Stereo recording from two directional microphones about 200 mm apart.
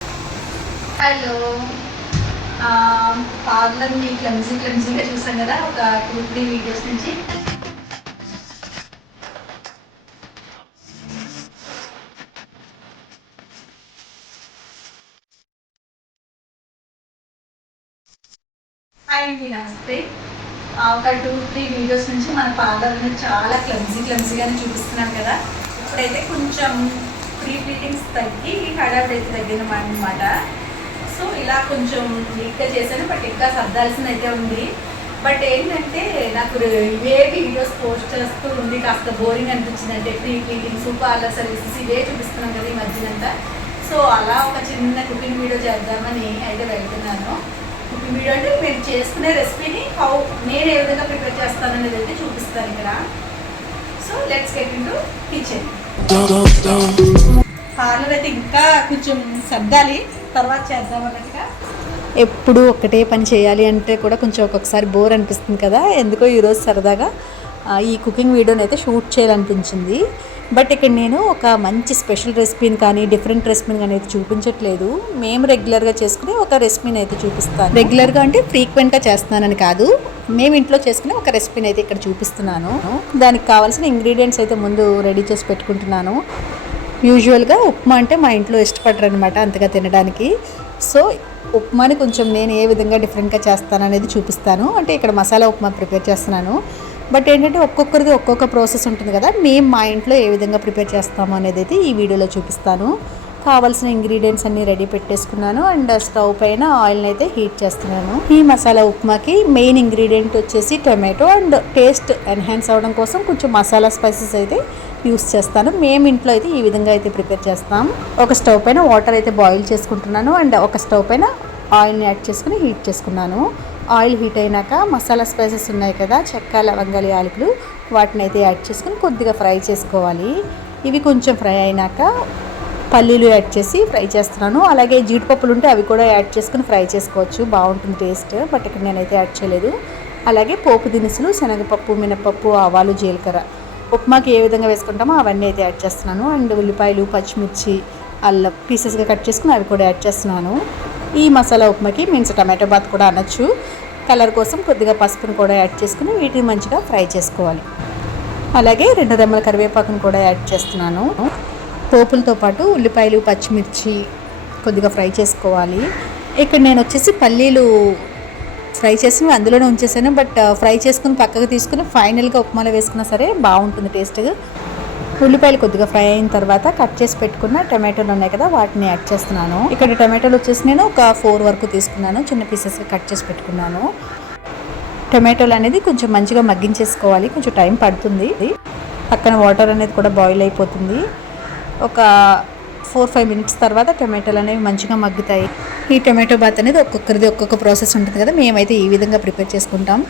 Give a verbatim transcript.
Hello, పార్లర్ని clumsy క్లమ్జీగా చూసాం కదా ఒక టూ త్రీ వీడియోస్ నుంచి. అండి నమస్తే. ఒక టూ త్రీ వీడియోస్ నుంచి మన పార్లర్ని చాలా క్లమ్జీ క్లమ్జీగానే చూపిస్తున్నాం కదా. ఇప్పుడైతే కొంచెం ప్రీ ప్లీటింగ్స్ తగ్గి హడావిడి అయితే తగ్గింది అనమాట. సో ఇలా కొంచెం నీట్గా చేశాను, బట్ ఇంకా సర్దాల్సింది అయితే ఉంది. బట్ ఏంటంటే నాకు ఇవే వీడియోస్ పోస్ట్ చేస్తూ ఉంది, కాస్త బోరింగ్ అనిపించింది. అంటే ప్రీ ప్లీటింగ్స్, పార్లర్ సర్వీసెస్ ఇవే చూపిస్తున్నాం కదా ఈ మధ్యనంతా. సో అలా ఒక చిన్న కుకింగ్ వీడియో చేద్దామని అయితే వెళ్తున్నాను. కుకింగ్ వీడియో అంటే మేము చేసుకునే రెసిపీని హౌ నేను ఏ విధంగా ప్రిపేర్ చేస్తాననేది అయితే చూపిస్తాను ఇక్కడ. So let's get into kitchen. Parlour అయితే ఇంకా కొంచెం సర్దాలి, తర్వాత చేద్దాం అన్నట్టుగా. ఎప్పుడు ఒకటే పని చేయాలి అంటే కూడా కొంచెం ఒక్కొక్కసారి బోర్ అనిపిస్తుంది కదా. ఎందుకో ఈరోజు సరదాగా ఈ కుకింగ్ వీడియోని అయితే షూట్ చేయాలనిపించింది. బట్ ఇక్కడ నేను ఒక మంచి స్పెషల్ రెసిపీని కానీ డిఫరెంట్ రెసిపీని కానీ అయితే చూపించట్లేదు. మేము రెగ్యులర్గా చేసుకునే ఒక రెసిపీని అయితే చూపిస్తాను. రెగ్యులర్గా అంటే ఫ్రీక్వెంట్గా చేస్తున్నానని కాదు, మేము ఇంట్లో చేసుకునే ఒక రెసిపీని అయితే ఇక్కడ చూపిస్తున్నాను. దానికి కావాల్సిన ఇంగ్రీడియంట్స్ అయితే ముందు రెడీ చేసి పెట్టుకుంటున్నాను. యూజువల్గా ఉప్మా అంటే మా ఇంట్లో ఇష్టపడరు అనమాట అంతగా తినడానికి. సో ఉప్మాని కొంచెం నేను ఏ విధంగా డిఫరెంట్గా చేస్తాను అనేది చూపిస్తాను. అంటే ఇక్కడ మసాలా ఉప్మా ప్రిపేర్ చేస్తున్నాను. బట్ ఏంటంటే ఒక్కొక్కరిది ఒక్కొక్క ప్రాసెస్ ఉంటుంది కదా. మేము మా ఇంట్లో ఏ విధంగా ప్రిపేర్ చేస్తాము అనేది అయితే ఈ వీడియోలో చూపిస్తాను. కావాల్సిన ఇంగ్రీడియంట్స్ అన్నీ రెడీ పెట్టేసుకున్నాను. అండ్ స్టవ్ పైన ఆయిల్ని అయితే హీట్ చేస్తున్నాను. ఈ మసాలా ఉప్మాకి మెయిన్ ఇంగ్రీడియంట్ వచ్చేసి టొమాటో. అండ్ టేస్ట్ ఎన్హాన్స్ అవ్వడం కోసం కొంచెం మసాలా స్పైసెస్ అయితే యూస్ చేస్తాను. మేము ఇంట్లో అయితే ఈ విధంగా అయితే ప్రిపేర్ చేస్తాం. ఒక స్టవ్ పైన వాటర్ అయితే బాయిల్ చేసుకుంటున్నాను. అండ్ ఒక స్టవ్ పైన ఆయిల్ని యాడ్ చేసుకుని హీట్ చేసుకున్నాను. ఆయిల్ హీట్ అయినాక మసాలా స్పైసెస్ ఉన్నాయి కదా, చెక్క, లవంగాలు, యాలకులు, వాటిని అయితే యాడ్ చేసుకుని కొద్దిగా ఫ్రై చేసుకోవాలి. ఇవి కొంచెం ఫ్రై అయినాక పల్లీలు యాడ్ చేసి ఫ్రై చేస్తున్నాను. అలాగే జీడిపప్పులు ఉంటే అవి కూడా యాడ్ చేసుకుని ఫ్రై చేసుకోవచ్చు, బాగుంటుంది టేస్ట్. బట్ ఇక్కడ నేనైతే యాడ్ చేయలేదు. అలాగే పోపు దినుసులు, శనగపప్పు, మినపప్పు, ఆవాలు, జీలకర్ర, ఉప్మాకి ఏ విధంగా వేసుకుంటామో అవన్నీ అయితే యాడ్ చేస్తున్నాను. అండ్ ఉల్లిపాయలు, పచ్చిమిర్చి, అల్లం పీసెస్గా కట్ చేసుకుని అవి కూడా యాడ్ చేస్తున్నాను. ఈ మసాలా ఉప్మాకి మీన్స్ టమాటో బాత్ కూడా అనొచ్చు. కలర్ కోసం కొద్దిగా పసుపును కూడా యాడ్ చేసుకుని వీటిని మంచిగా ఫ్రై చేసుకోవాలి. అలాగే రెండు రెమ్మల కరివేపాకును కూడా యాడ్ చేస్తున్నాను. పోపులతో పాటు ఉల్లిపాయలు, పచ్చిమిర్చి కొద్దిగా ఫ్రై చేసుకోవాలి. ఇక్కడ నేను వచ్చేసి పల్లీలు ఫ్రై చేసి అందులోనే ఉంచేసాను. బట్ ఫ్రై చేసుకుని పక్కకు తీసుకుని ఫైనల్గా ఉప్మాలో వేసుకున్నా సరే బాగుంటుంది టేస్ట్గా. ఉల్లిపాయలు కొద్దిగా ఫ్రై అయిన తర్వాత కట్ చేసి పెట్టుకున్న టమాటోలు ఉన్నాయి కదా, వాటిని యాడ్ చేస్తున్నాను. ఇక్కడ టమాటోలు వచ్చేసి నేను ఒక ఫోర్ వరకు తీసుకున్నాను, చిన్న పీసెస్గా కట్ చేసి పెట్టుకున్నాను. టమాటోలు అనేది కొంచెం మంచిగా మగ్గించేసుకోవాలి, కొంచెం టైం పడుతుంది. పక్కన వాటర్ అనేది కూడా బాయిల్ అయిపోతుంది. ఒక ఫోర్ ఫైవ్ మినిట్స్ తర్వాత టమాటోలు అనేవి మంచిగా మగ్గుతాయి. ఈ టమాటో బాత్ అనేది ఒక్కొక్కరిది ఒక్కొక్క ప్రాసెస్ ఉంటుంది కదా, మేమైతే ఈ విధంగా ప్రిపేర్ చేసుకుంటాం.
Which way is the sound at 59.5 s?
35° left (ahead or behind).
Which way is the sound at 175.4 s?
35° left (ahead or behind).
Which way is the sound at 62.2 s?
35° left (ahead or behind).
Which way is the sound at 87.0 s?
35° left (ahead or behind).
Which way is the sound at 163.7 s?
20° left (ahead or behind).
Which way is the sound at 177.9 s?
25° left (ahead or behind).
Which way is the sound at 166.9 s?
45° left (ahead or behind).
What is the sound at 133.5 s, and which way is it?
A woman's voice, 30° left (ahead or behind).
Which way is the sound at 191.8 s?
25° left (ahead or behind).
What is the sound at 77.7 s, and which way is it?
A woman's voice, 45° left (ahead or behind).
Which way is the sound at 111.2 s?
30° left (ahead or behind).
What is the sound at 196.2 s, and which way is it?
Speech, 55° left (ahead or behind).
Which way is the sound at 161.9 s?
40° left (ahead or behind).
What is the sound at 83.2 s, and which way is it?
A woman's voice, 25° left (ahead or behind).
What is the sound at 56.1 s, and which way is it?
Music, centre (ahead or behind).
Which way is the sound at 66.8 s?
30° left (ahead or behind).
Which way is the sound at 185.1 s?
25° left (ahead or behind).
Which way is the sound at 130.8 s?
25° left (ahead or behind).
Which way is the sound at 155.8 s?
25° left (ahead or behind).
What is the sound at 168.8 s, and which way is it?
A woman's voice, 45° left (ahead or behind).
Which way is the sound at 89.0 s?
45° left (ahead or behind).